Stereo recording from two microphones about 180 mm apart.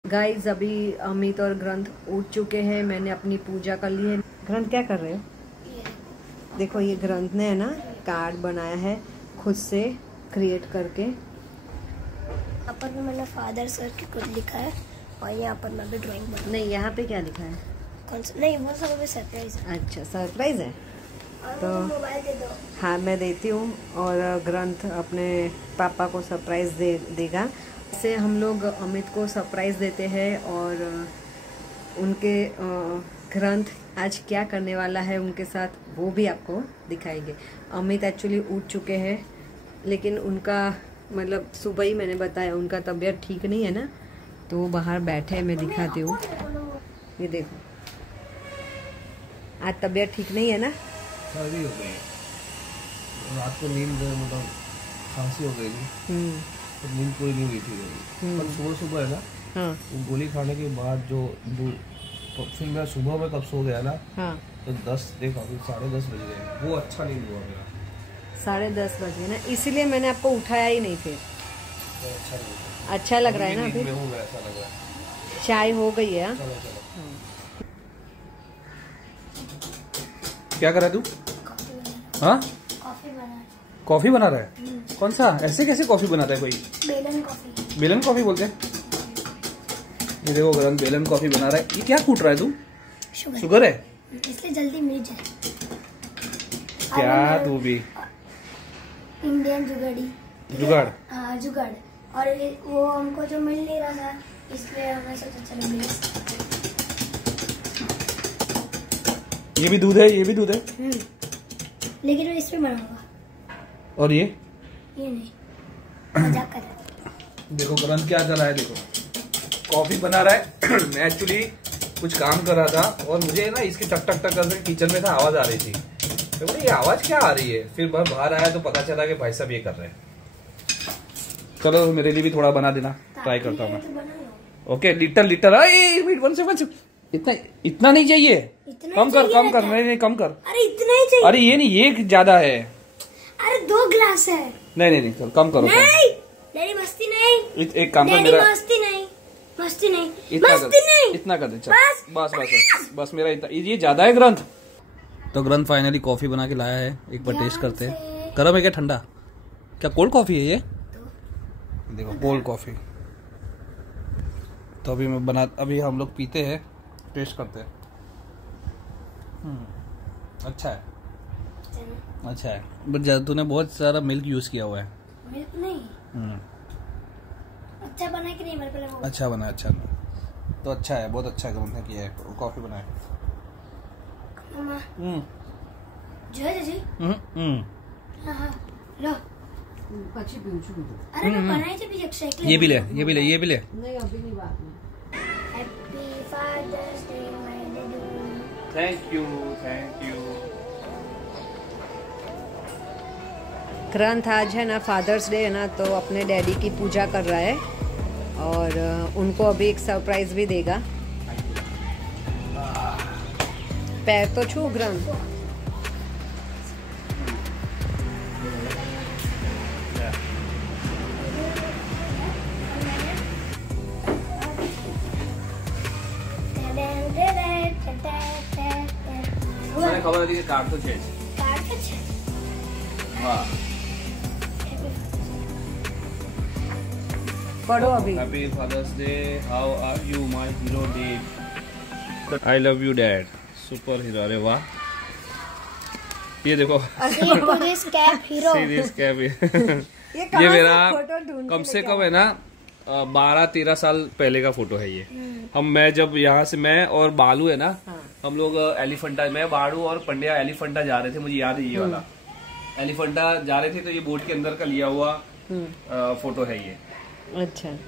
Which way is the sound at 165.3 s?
45° left (ahead or behind).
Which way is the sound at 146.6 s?
30° right (ahead or behind).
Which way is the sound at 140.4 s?
30° right (ahead or behind).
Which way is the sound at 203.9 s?
Centre (ahead or behind).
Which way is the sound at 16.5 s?
Centre (ahead or behind).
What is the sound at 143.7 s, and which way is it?
A child's voice, 15° right (ahead or behind).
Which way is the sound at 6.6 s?
Centre (ahead or behind).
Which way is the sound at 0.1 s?
10° left (ahead or behind).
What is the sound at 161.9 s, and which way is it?
Speech, centre (ahead or behind).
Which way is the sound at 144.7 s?
10° left (ahead or behind).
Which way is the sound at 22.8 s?
Centre (ahead or behind).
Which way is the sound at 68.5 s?
15° left (ahead or behind).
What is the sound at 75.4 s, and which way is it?
A woman's voice, 5° right (ahead or behind).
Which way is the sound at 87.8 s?
15° left (ahead or behind).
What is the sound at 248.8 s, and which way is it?
A man's voice, 85° left.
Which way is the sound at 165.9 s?
5° left (ahead or behind).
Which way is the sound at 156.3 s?
15° left (ahead or behind).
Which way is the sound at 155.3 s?
15° left (ahead or behind).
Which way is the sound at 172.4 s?
40° left (ahead or behind).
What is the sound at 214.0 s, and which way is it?
Speech, centre (ahead or behind).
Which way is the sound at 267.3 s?
Centre (ahead or behind).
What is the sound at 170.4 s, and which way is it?
Speech, 20° right (ahead or behind).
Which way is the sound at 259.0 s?
Centre (ahead or behind).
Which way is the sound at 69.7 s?
Centre (ahead or behind).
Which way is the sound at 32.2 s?
5° left (ahead or behind).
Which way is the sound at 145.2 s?
25° left (ahead or behind).